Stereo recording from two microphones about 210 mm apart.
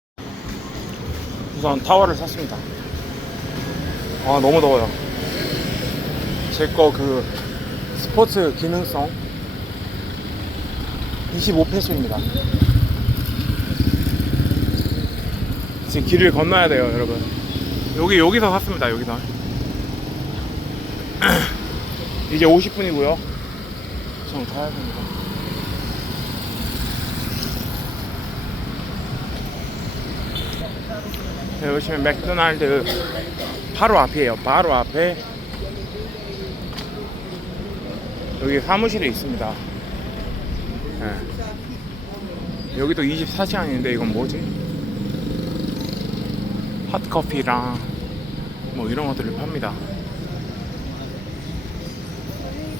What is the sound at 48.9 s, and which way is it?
Speech, 5° left (ahead or behind).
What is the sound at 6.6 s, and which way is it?
Speech, 10° right (ahead or behind).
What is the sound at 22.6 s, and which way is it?
Speech, 15° left (ahead or behind).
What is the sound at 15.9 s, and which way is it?
Speech, 15° right (ahead or behind).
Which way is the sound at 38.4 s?
10° right (ahead or behind).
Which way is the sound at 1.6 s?
5° right (ahead or behind).